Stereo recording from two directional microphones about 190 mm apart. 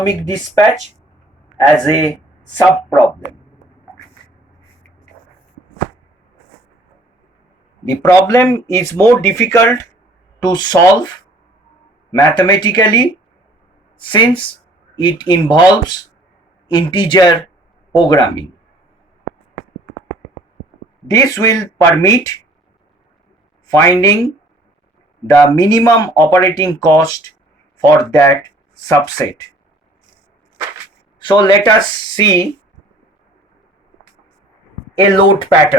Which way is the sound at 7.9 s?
20° left (ahead or behind).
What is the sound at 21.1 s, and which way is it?
Speech, 20° left (ahead or behind).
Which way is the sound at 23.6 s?
20° left (ahead or behind).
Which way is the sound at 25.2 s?
20° left (ahead or behind).